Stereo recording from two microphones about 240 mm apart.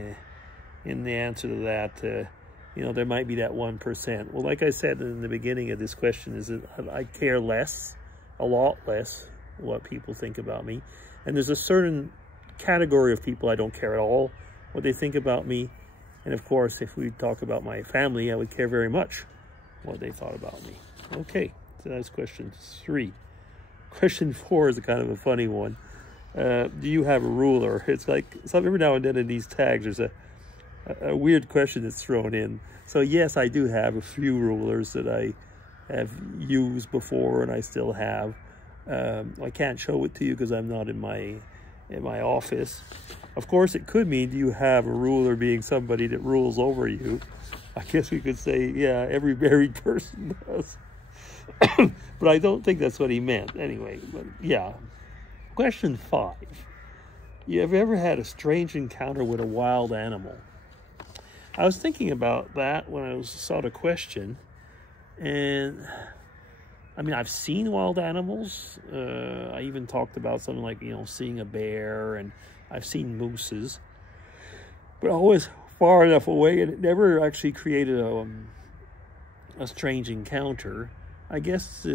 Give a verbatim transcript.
in the answer to that, uh, you know, there might be that one percent. Well, like I said in the beginning of this question, is that I care less, a lot less, what people think about me. And there's a certain category of people I don't care at all what they think about me. And of course, if we talk about my family, I would care very much what they thought about me. Okay, so that's question three. Question four is a kind of a funny one. Uh, do you have a ruler? It's like, so every now and then in these tags, there's a, a, a weird question that's thrown in. So yes, I do have a few rulers that I have used before and I still have. Um, I can't show it to you because I'm not in my in my office. Of course, it could mean, do you have a ruler being somebody that rules over you? I guess we could say, yeah, every married person does. But I don't think that's what he meant anyway. But yeah. Question five. You have ever had a strange encounter with a wild animal? I was thinking about that when I was, saw the question. And I mean, I've seen wild animals. Uh, I even talked about something like, you know, seeing a bear, and I've seen mooses. But always far enough away, and it never actually created a, um, a strange encounter. I guess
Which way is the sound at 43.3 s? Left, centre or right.
Centre.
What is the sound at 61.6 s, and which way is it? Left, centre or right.
Speech, centre.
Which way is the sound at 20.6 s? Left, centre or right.
Left.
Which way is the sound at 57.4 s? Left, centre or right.
Centre.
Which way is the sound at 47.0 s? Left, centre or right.
Left.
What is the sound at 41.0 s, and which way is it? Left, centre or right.
Speech, centre.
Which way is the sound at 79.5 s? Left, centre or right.
Centre.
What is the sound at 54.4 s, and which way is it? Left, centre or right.
Speech, centre.